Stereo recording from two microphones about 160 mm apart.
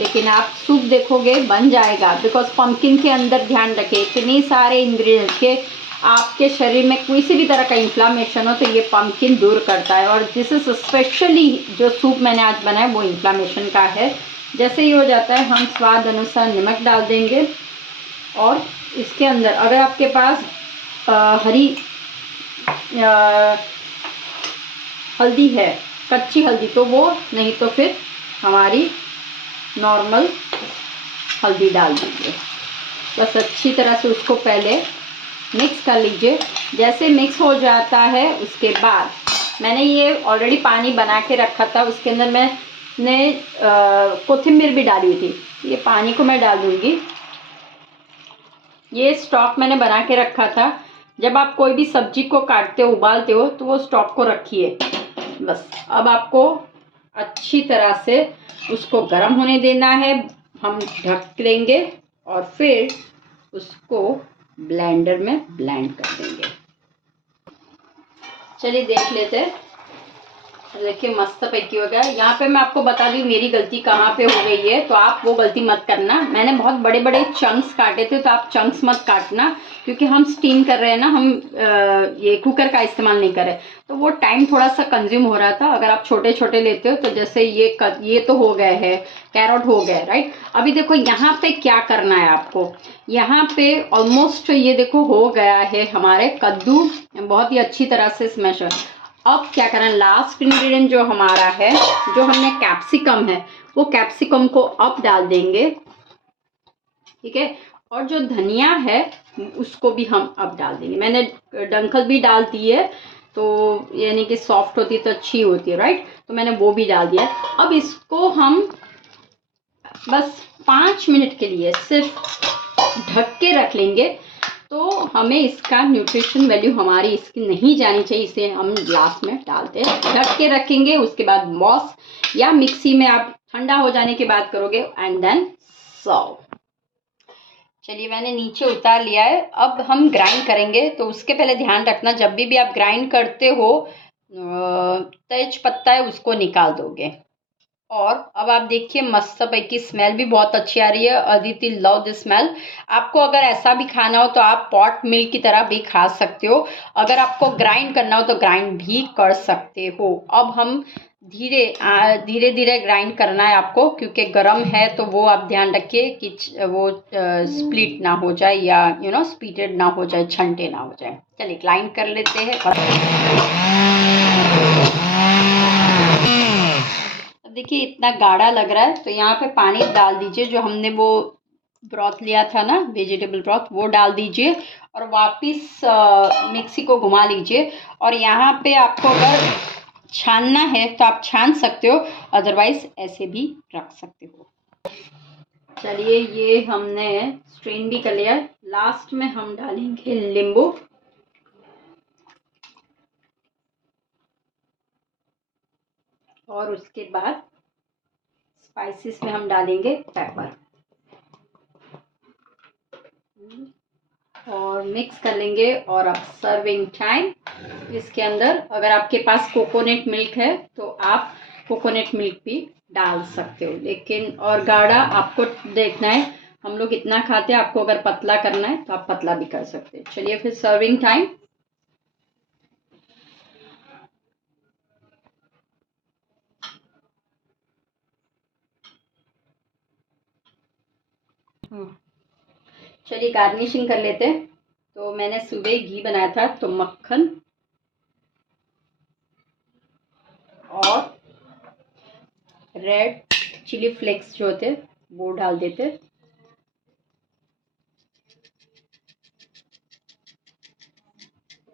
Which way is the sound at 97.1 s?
70° right (ahead or behind).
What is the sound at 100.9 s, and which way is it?
Speech, 60° right (ahead or behind).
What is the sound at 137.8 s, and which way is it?
A woman's voice, 60° left (ahead or behind).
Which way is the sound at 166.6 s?
65° left (ahead or behind).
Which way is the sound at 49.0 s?
35° right (ahead or behind).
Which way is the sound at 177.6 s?
55° left (ahead or behind).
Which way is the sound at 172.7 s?
45° left (ahead or behind).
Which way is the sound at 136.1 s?
50° right (ahead or behind).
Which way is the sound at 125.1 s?
60° right (ahead or behind).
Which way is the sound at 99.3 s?
50° right (ahead or behind).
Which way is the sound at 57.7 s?
50° right (ahead or behind).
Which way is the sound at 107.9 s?
40° right (ahead or behind).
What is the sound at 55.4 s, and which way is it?
Speech, 60° right (ahead or behind).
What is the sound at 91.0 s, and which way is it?
Speech, 45° right (ahead or behind).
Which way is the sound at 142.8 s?
60° left (ahead or behind).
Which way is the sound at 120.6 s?
55° right (ahead or behind).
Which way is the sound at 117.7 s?
35° right (ahead or behind).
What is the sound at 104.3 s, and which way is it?
Speech, 50° right (ahead or behind).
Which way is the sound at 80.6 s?
50° right (ahead or behind).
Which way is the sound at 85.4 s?
65° right (ahead or behind).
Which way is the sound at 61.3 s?
50° right (ahead or behind).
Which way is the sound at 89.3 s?
65° right (ahead or behind).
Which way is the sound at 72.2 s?
40° right (ahead or behind).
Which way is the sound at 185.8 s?
65° left (ahead or behind).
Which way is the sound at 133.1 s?
60° right (ahead or behind).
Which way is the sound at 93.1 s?
65° right (ahead or behind).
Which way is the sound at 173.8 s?
65° left (ahead or behind).